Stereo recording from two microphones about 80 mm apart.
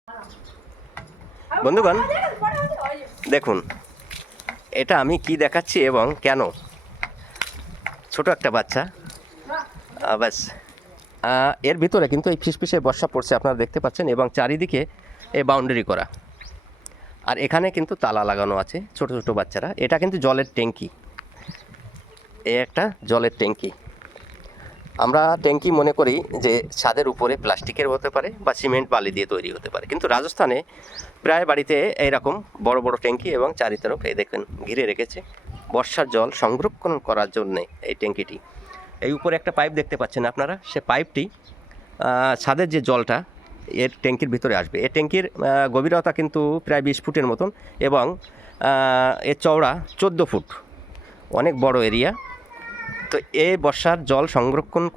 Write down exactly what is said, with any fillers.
বন্ধুগণ দেখুন এটা আমি কি দেখাচ্ছি এবং কেন। ছোট একটা বাচ্চা ব্যাস, এর ভিতরে কিন্তু এই ফিসফিসে বর্ষা পড়ছে আপনারা দেখতে পাচ্ছেন, এবং চারিদিকে এই বাউন্ডারি করা, আর এখানে কিন্তু তালা লাগানো আছে ছোট ছোট বাচ্চারা। এটা কিন্তু জলের ট্যাঙ্কি, এই একটা জলের ট্যাঙ্কি। আমরা ট্যাঙ্কি মনে করি যে ছাদের উপরে প্লাস্টিকের হতে পারে বা সিমেন্ট বালি দিয়ে তৈরি হতে পারে, কিন্তু রাজস্থানে প্রায় বাড়িতে এইরকম বড় বড় ট্যাঙ্কি এবং চারিতরফ এই দেখেন ঘিরে রেখেছে বর্ষার জল সংরক্ষণ করার জন্যে এই ট্যাঙ্কিটি। এই উপরে একটা পাইপ দেখতে পাচ্ছেন আপনারা, সে পাইপটি ছাদের যে জলটা এর ট্যাঙ্কির ভিতরে আসবে। এই ট্যাঙ্কির গভীরতা কিন্তু প্রায় বিশ ফুটের মতন এবং এর চওড়া চোদ্দো ফুট, অনেক বড় এরিয়া। তো এই বর্ষার জল সংরক্ষণ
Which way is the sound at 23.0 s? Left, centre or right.
Left.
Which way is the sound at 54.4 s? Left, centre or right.
Left.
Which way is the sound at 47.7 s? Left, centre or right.
Left.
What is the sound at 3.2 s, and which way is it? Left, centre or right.
Speech, centre.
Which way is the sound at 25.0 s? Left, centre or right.
Left.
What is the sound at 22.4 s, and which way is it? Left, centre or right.
Speech, left.